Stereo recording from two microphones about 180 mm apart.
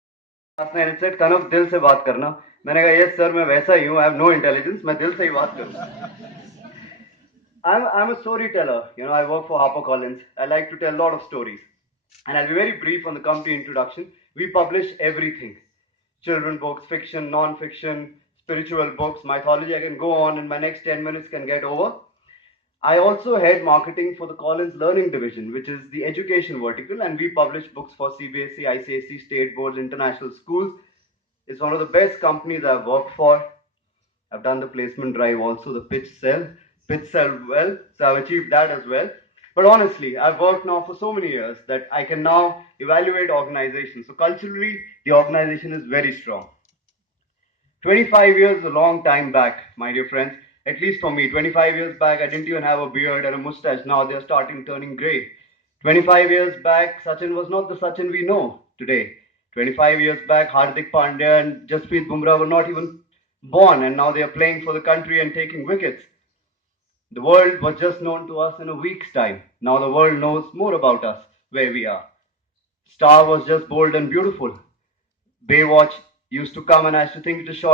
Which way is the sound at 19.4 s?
30° left (ahead or behind).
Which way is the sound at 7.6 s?
30° left (ahead or behind).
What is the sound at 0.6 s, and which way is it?
Speech, 35° left (ahead or behind).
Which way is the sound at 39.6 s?
30° left (ahead or behind).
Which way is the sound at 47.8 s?
40° left (ahead or behind).